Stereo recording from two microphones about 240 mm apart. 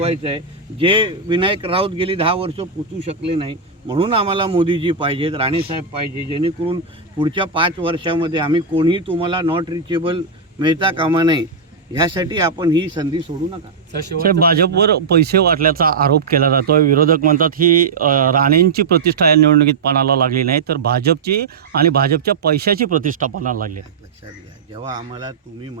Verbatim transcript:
व्हायचं आहे, जे विनायक राऊत गेली दहा वर्ष पोचू शकले नाही, म्हणून आम्हाला मोदीजी पाहिजेत, राणेसाहेब पाहिजे, जेणेकरून पुढच्या पाच वर्षामध्ये आम्ही कोणीही तुम्हाला नॉट रिचेबल मिळता कामा नये, ह्यासाठी आपण ही संधी सोडू नका। भाजपवर पैसे वाटल्याचा आरोप केला जातो। विरोधक म्हणतात ही राणेंची प्रतिष्ठा या निवडणुकीत पणाला लागली नाही, तर भाजपची आणि भाजपच्या पैशाची प्रतिष्ठा पणाला लागली। लक्षात घ्या, जेव्हा आम्हाला तुम्ही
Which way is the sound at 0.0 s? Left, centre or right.
Right.